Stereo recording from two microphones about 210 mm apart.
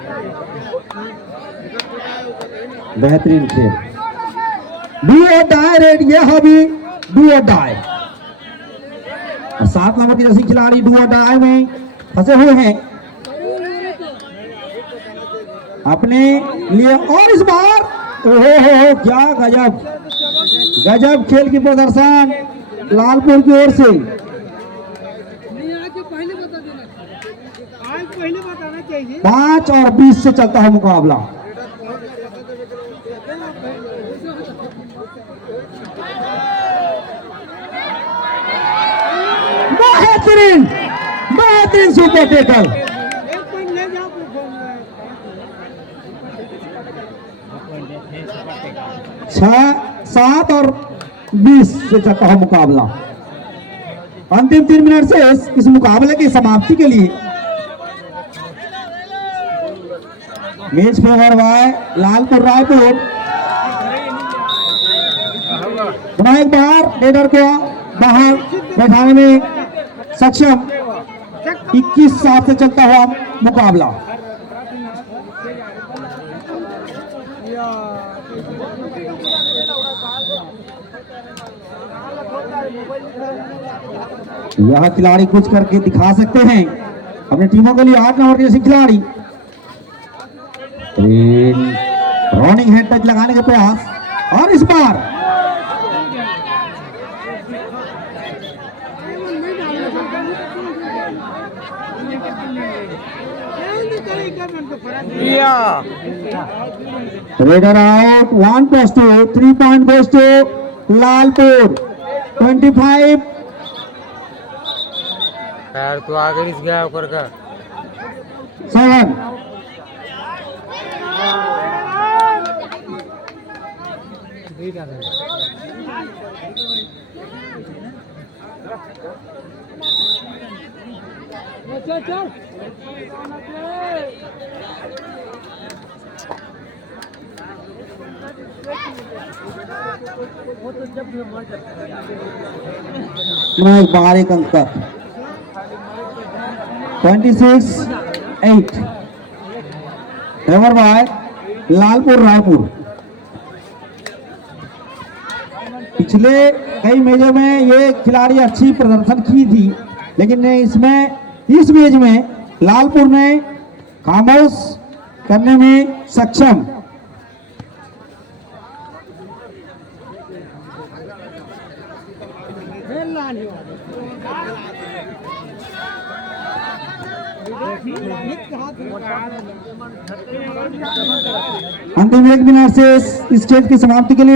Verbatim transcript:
बेहतरीन खेल, डू और डाई रेड, ये है भी डू और डाई। सात नंबर के जैसे खिलाड़ी डू और डाई में फंसे हुए हैं अपने लिए। और इस बार ओहो क्या गजब गजब खेल की प्रदर्शन लालपुर की ओर से। पांच और बीस से चलता है मुकाबला। बेहतरीन बेहतरीन सुपर टेकल, छह सात और बीस से चलता है मुकाबला। अंतिम तीन मिनट से इस, इस मुकाबले की समाप्ति के लिए match favour bye Lalpur Raipur. पुनः एक बार रेडर को बाहर बैठाने में सक्षम। इक्कीस सात से चलता हुआ मुकाबला। यह खिलाड़ी कुछ करके दिखा सकते हैं अपनी टीमों के लिए। आठ नंबर के जैसे खिलाड़ी रनिंग हेड टच लगाने का प्रयास, और इस बार raider out. One plus two, three point goes to Lalpur. Twenty five यार तो आगे इस गया ऊपर का सेवन। एक बार एक अंक तक twenty six eight favour bye Lalpur Raipur. पिछले कई मैचों में ये खिलाड़ी अच्छी प्रदर्शन की थी, लेकिन इसमें इस मैच में लालपुर ने खामोश करने में सक्षम। अंतिम एक मिनट से इस स्टेज की समाप्ति के लिए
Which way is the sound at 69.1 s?
45° right (ahead or behind).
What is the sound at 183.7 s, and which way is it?
Speech, 50° right (ahead or behind).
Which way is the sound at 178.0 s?
50° left (ahead or behind).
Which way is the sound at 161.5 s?
50° right (ahead or behind).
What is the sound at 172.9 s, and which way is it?
Chatter, 50° left (ahead or behind).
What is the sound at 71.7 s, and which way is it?
A man's voice, 50° right (ahead or behind).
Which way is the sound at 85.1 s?
55° right (ahead or behind).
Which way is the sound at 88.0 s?
50° right (ahead or behind).